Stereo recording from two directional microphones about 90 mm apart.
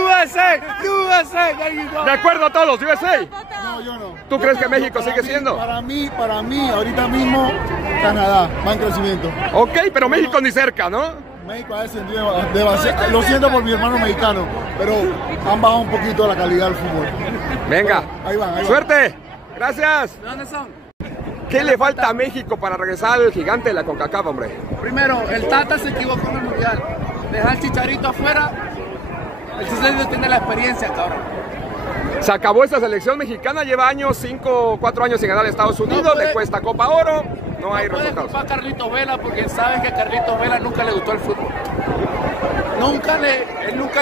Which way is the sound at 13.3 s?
45° left (ahead or behind).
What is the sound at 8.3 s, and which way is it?
Speech, 60° left (ahead or behind).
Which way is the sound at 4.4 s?
15° right (ahead or behind).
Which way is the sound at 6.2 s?
40° left (ahead or behind).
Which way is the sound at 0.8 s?
45° left (ahead or behind).